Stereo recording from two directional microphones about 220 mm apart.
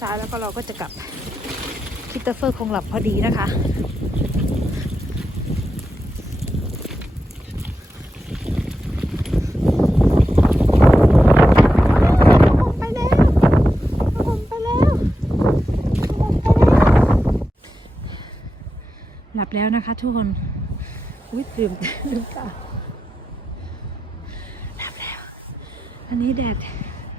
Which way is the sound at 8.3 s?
Centre (ahead or behind).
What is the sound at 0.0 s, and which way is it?
Speech, 15° right (ahead or behind).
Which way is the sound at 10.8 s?
Centre (ahead or behind).